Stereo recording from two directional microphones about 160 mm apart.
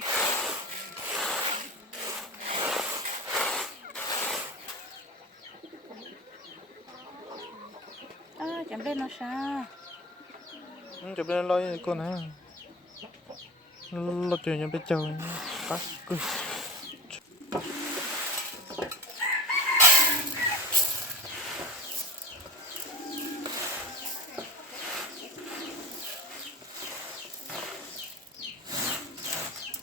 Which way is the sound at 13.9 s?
5° left (ahead or behind).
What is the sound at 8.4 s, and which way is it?
Speech, 5° right (ahead or behind).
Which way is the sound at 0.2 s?
15° left (ahead or behind).